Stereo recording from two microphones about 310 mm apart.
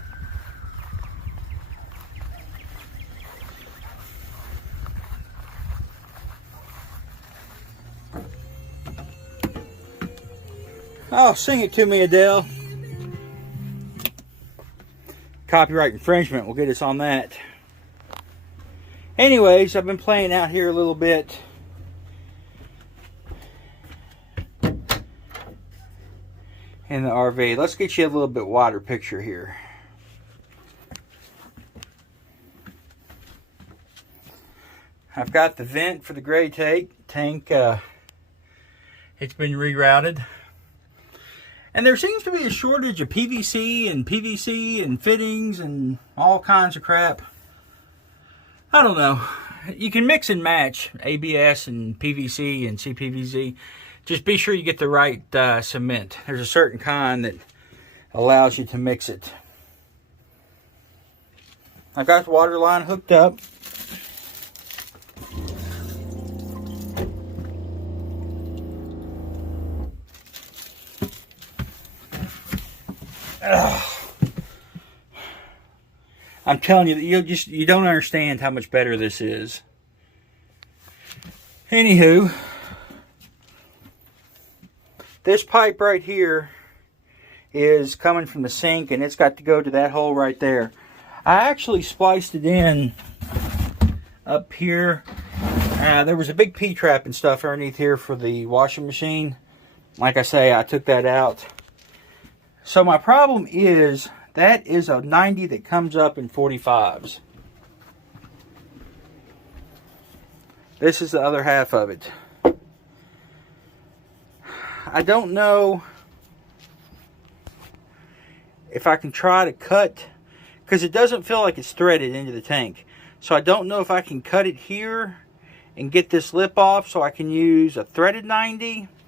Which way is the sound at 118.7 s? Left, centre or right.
Centre.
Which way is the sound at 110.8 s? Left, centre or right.
Centre.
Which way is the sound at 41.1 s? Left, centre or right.
Centre.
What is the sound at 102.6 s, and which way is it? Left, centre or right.
Speech, centre.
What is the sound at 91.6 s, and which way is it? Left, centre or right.
Speech, centre.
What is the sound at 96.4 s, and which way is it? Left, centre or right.
Speech, centre.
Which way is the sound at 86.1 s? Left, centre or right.
Centre.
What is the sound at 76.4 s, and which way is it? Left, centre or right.
A man's voice, centre.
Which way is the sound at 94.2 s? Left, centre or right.
Centre.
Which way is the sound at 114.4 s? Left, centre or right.
Centre.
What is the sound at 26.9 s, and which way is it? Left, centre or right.
Speech, centre.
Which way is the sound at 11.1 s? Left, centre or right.
Centre.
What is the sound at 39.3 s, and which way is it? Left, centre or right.
Speech, centre.